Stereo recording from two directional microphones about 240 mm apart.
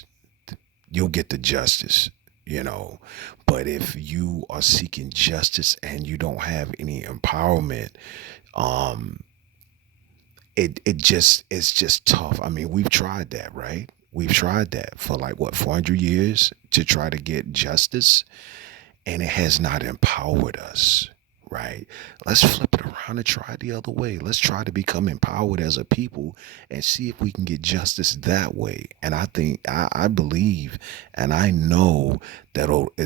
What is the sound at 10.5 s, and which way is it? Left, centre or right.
Speech, right.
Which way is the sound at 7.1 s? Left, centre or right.
Right.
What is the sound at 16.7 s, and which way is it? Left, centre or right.
Speech, right.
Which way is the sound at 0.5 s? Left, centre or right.
Right.